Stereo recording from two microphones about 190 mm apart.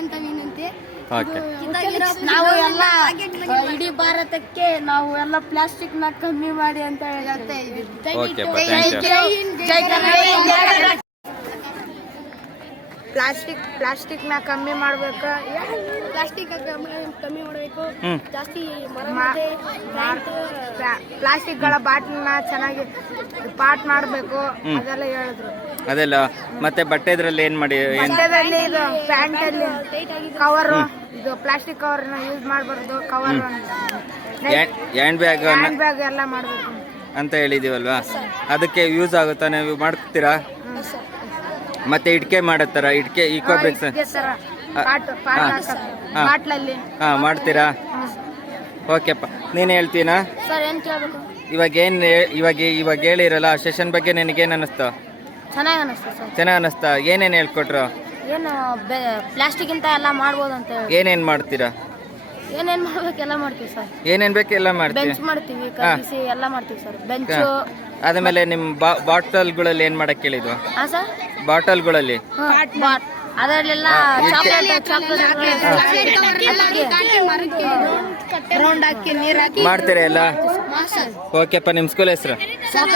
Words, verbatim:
ನಾವು ಎಲ್ಲ ಇಡೀ ಭಾರತಕ್ಕೆ ನಾವು ಎಲ್ಲ ಪ್ಲಾಸ್ಟಿಕ್ ನ ಕಮ್ಮಿ ಮಾಡಿ ಅಂತ ಹೇಳ್ತಾ ಇದ್ದೀವಿ. ಪ್ಲಾಸ್ಟಿಕ್ ಪ್ಲಾಸ್ಟಿಕ್ ನ ಕಮ್ಮಿ ಮಾಡ್ಬೇಕು, ಪ್ಲಾಸ್ಟಿಕ್ ಕಮ್ಮಿ ಮಾಡಬೇಕು, ಜಾಸ್ತಿ ಪ್ಲಾಸ್ಟಿಕ್ ಗಳ ಬಾಟ್ಲನ್ನ ಚೆನ್ನಾಗಿ ಪಾಟ್ ಮಾಡಬೇಕು ಅದೆಲ್ಲ ಹೇಳಿದ್ರು. ಅದೆಲ್ಲ ಮತ್ತೆ ಬಟ್ಟೆದ್ರಲ್ಲಿ ಏನ್ ಮಾಡಿ ಬಟ್ಟೆದಲ್ಲಿ ಇದು ಪ್ಯಾಂಟ್ ಅಲ್ಲಿ ಕವರ್, ಇದು ಪ್ಲಾಸ್ಟಿಕ್ ಕವರ್ ಯೂಸ್ ಮಾಡಬಾರ್ದು, cover hand bag hand bag ಎಲ್ಲ ಮಾಡಬೇಕು ಅಂತ ಹೇಳಿದೀವಲ್ವಾ. ಅದಕ್ಕೆ ಯೂಸ್ ಆಗುತ್ತಾ? ನೀವು ಮಾಡ್ತೀರಾ? ಮತ್ತೆ ಇಟ್ಕೆ ಮಾಡತ್ತಾರ, ಇಟ್ಕೆ ಈಕೋ ಬ್ರಿಕ್ಸ್ ಹಾ ಮಾಡ್ತೀರಾ? ಓಕೆಪ್ಪ, ನೀನ್ ಹೇಳ್ತೀನಾ? ಇವಾಗ ಏನ್ ಇವಾಗ ಇವಾಗ ಹೇಳಿರಲ್ಲ ಆ ಸೆಷನ್ ಬಗ್ಗೆ ನಿನಗೇನ್ ಅನಿಸ್ತು? ಚೆನ್ನಾಗಿ ಅನಿಸ್ತು ಸರ್. ಚೆನ್ನಾಗಿ ಅನಿಸ್ತಾ? ಏನೇನ್ ಹೇಳ್ಕೊಟ್ರು? ಏನು ಪ್ಲಾಸ್ಟಿಕ್ ಇಂತ ಎಲ್ಲ ಮಾಡ್ಬೋದು ಅಂತ. ಏನೇನ್ ಮಾಡ್ತೀರಾ? ಏನೇನ್ ಮಾಡ್ಬೇಕೆಲ್ಲ ಮಾಡ್ತೀವಿ ಸರ್. ಏನೇನ್ ಬೇಕು ಎಲ್ಲ ಮಾಡ್ತೀವಿ. ಬೆಂಚ್ ಮಾಡ್ತೀವಿ, ಕಲಿಸಿ ಎಲ್ಲ ಮಾಡ್ತೀವಿ ಸರ್. ಬೆಂಚ್ ಆದ್ಮೇಲೆ ನಿಮ್ ಬಾಟಲ್ಗಳಲ್ಲಿ ಏನ್ ಮಾಡಕ್ ಹೇಳಿದ್ವಾ? ಹಾ ಸರ್, ಬಾಟಲ್ಗಳಲ್ಲಿ ಅದರಲ್ಲೆಲ್ಲ ಮಾಡ್ತೀರಾ ಎಲ್ಲ? ಓಕೆಪ್ಪ, ನಿಮ್ ಸ್ಕೂಲ್ ಹೆಸರು?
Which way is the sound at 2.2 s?
10° left (ahead or behind).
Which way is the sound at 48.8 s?
5° left (ahead or behind).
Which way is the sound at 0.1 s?
20° left (ahead or behind).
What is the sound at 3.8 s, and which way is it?
Speech, 25° left (ahead or behind).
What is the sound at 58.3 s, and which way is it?
A woman's voice, 10° right (ahead or behind).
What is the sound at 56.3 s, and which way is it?
A woman's voice, 5° left (ahead or behind).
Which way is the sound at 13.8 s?
Centre (ahead or behind).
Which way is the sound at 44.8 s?
10° right (ahead or behind).